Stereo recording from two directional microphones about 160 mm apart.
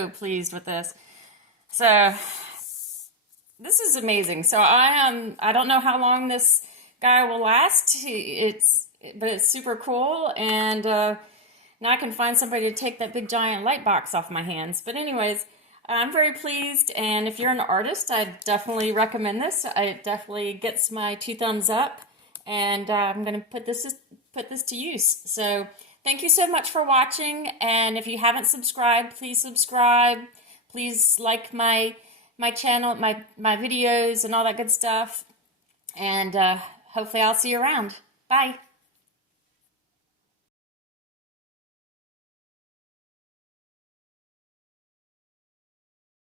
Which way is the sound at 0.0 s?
45° right (ahead or behind).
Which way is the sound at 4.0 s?
40° right (ahead or behind).